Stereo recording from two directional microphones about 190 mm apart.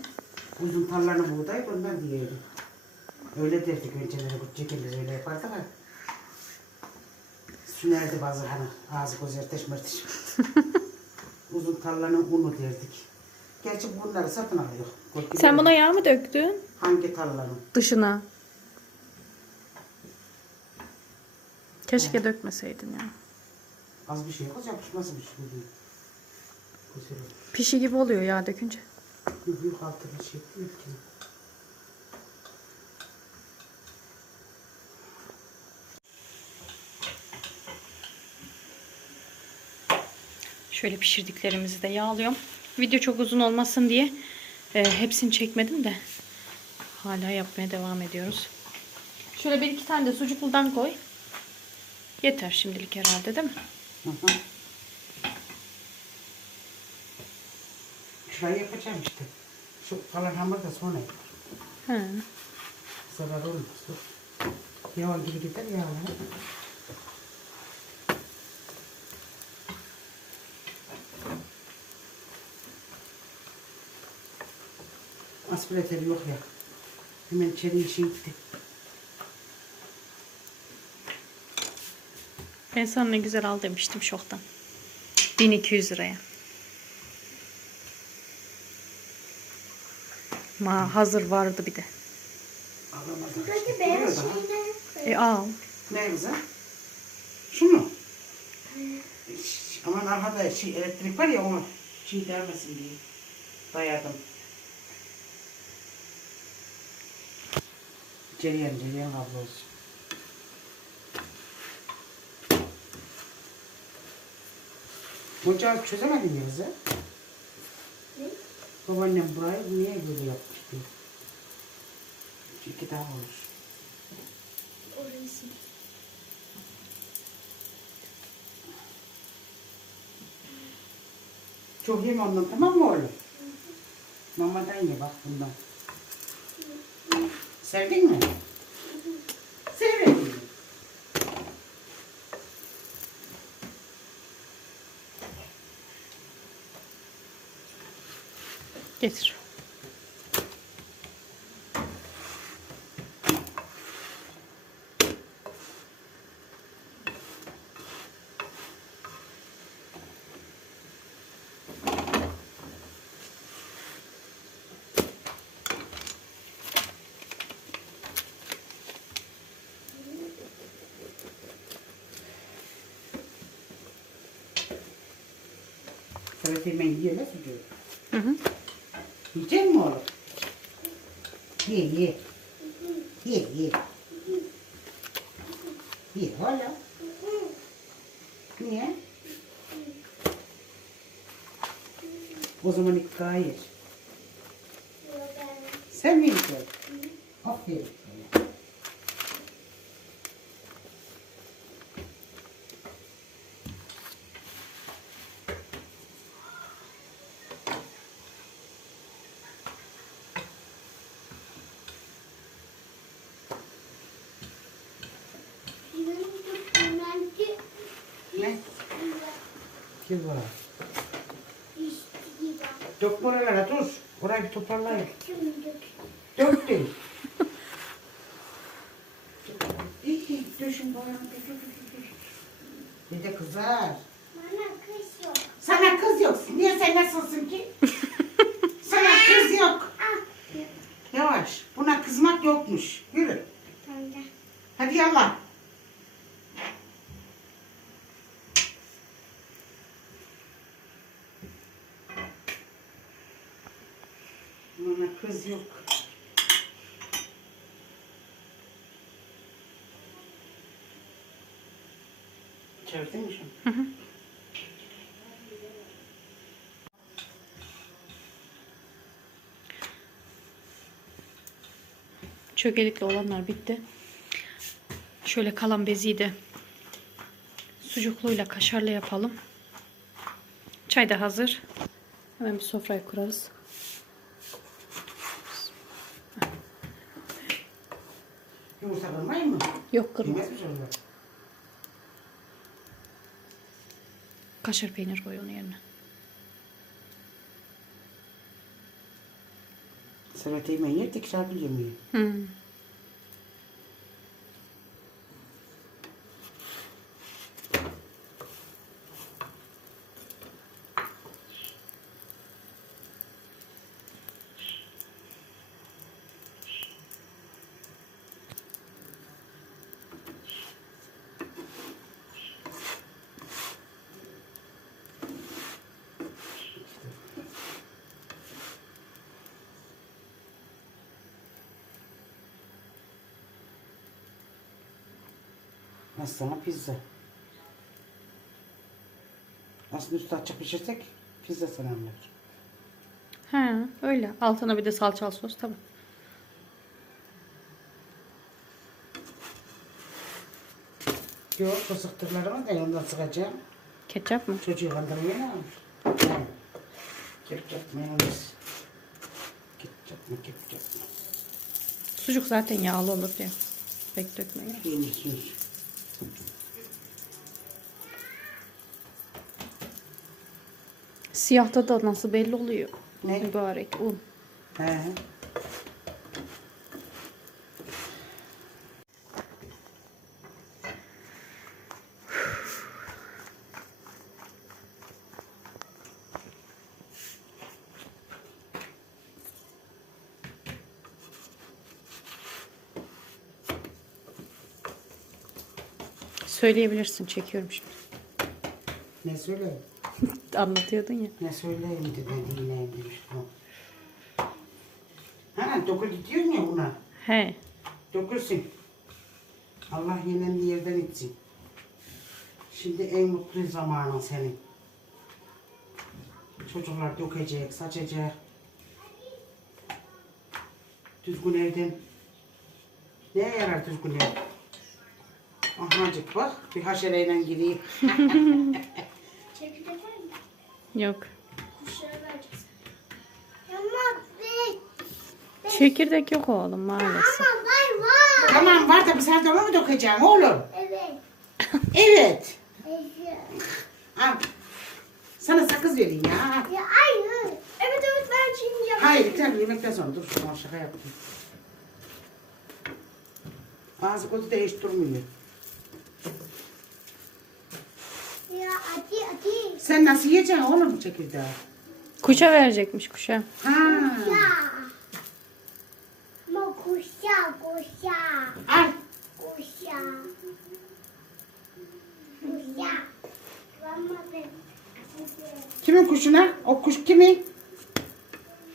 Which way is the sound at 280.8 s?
5° left (ahead or behind).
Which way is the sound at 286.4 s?
5° left (ahead or behind).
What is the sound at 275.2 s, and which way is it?
A woman's voice, centre (ahead or behind).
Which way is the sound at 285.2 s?
Centre (ahead or behind).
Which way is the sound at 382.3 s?
5° left (ahead or behind).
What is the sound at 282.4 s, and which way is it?
Speech, 30° left (ahead or behind).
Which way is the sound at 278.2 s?
Centre (ahead or behind).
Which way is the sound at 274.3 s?
5° right (ahead or behind).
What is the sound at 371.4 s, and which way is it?
A woman's voice, 15° right (ahead or behind).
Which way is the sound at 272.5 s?
5° right (ahead or behind).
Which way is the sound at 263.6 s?
Centre (ahead or behind).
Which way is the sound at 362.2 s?
Centre (ahead or behind).